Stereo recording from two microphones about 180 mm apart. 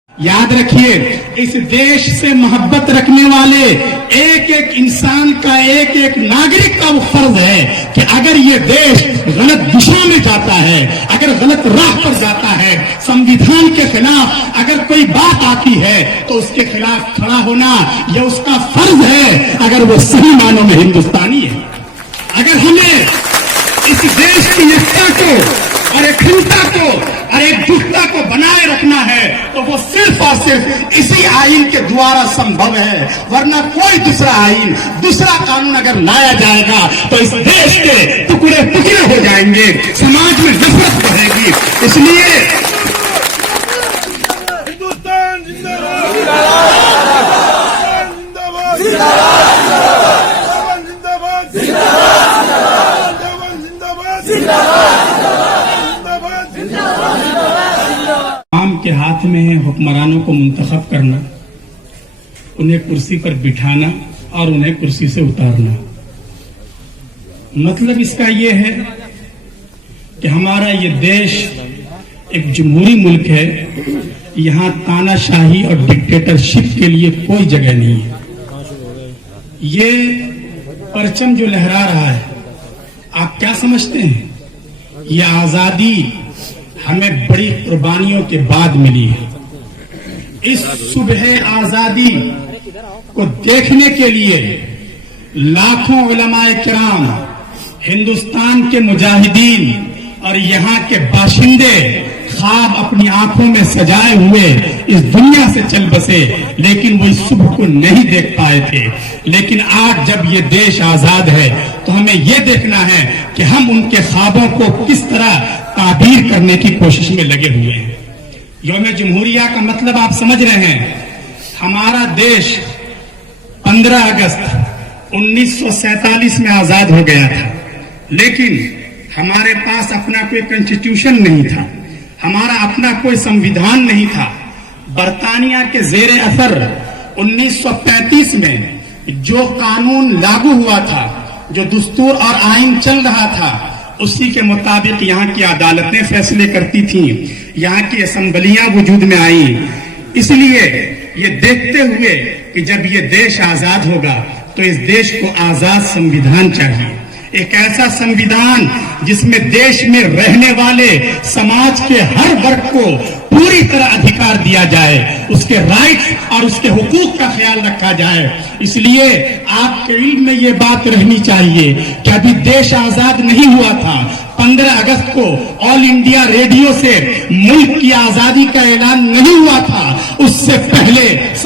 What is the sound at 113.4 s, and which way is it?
A man's voice, 30° right (ahead or behind).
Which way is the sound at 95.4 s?
25° right (ahead or behind).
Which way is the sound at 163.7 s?
35° right (ahead or behind).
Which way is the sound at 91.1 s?
25° right (ahead or behind).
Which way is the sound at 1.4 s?
30° right (ahead or behind).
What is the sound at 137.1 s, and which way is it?
A man's voice, 30° right (ahead or behind).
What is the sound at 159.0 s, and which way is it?
A man's voice, 50° right (ahead or behind).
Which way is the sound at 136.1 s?
35° right (ahead or behind).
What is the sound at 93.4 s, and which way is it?
A man's voice, 30° right (ahead or behind).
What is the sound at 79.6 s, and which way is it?
A man's voice, 35° right (ahead or behind).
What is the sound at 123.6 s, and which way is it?
A man's voice, 35° right (ahead or behind).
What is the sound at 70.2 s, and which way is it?
A man's voice, 35° right (ahead or behind).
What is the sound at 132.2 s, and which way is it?
A man's voice, 55° right (ahead or behind).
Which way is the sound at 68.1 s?
35° right (ahead or behind).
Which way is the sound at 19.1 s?
30° right (ahead or behind).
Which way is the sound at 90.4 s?
25° right (ahead or behind).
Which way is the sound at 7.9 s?
30° right (ahead or behind).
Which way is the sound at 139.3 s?
25° right (ahead or behind).